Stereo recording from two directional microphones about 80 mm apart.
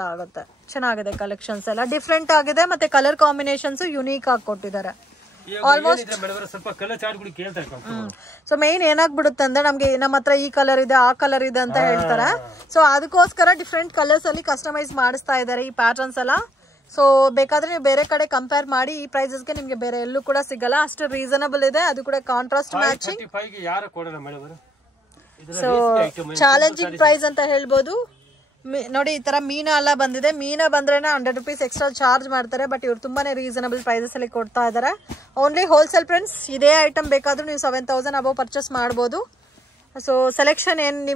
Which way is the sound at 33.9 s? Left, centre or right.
Left.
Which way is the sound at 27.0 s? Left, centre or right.
Left.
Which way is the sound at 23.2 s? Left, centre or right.
Left.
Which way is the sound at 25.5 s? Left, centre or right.
Left.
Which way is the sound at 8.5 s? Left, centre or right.
Left.